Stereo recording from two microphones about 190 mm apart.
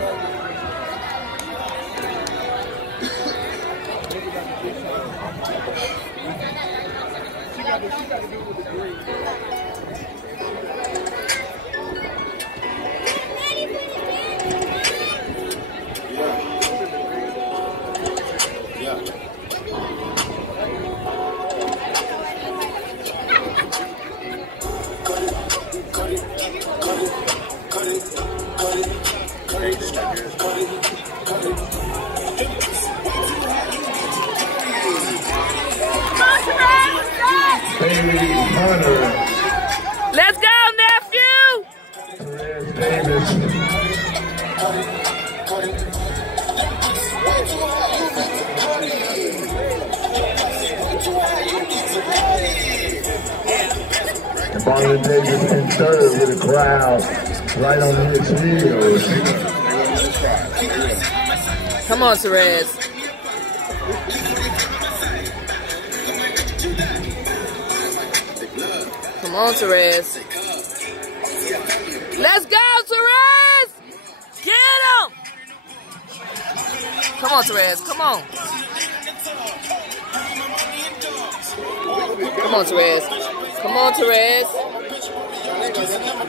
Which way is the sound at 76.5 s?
45° right (ahead or behind).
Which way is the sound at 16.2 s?
35° right (ahead or behind).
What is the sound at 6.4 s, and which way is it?
Chatter, 60° right (ahead or behind).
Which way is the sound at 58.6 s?
60° right (ahead or behind).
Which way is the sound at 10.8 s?
50° right (ahead or behind).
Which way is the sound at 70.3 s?
60° right (ahead or behind).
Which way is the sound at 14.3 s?
40° right (ahead or behind).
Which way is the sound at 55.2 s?
50° right (ahead or behind).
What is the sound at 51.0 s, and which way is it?
Chatter, 35° right (ahead or behind).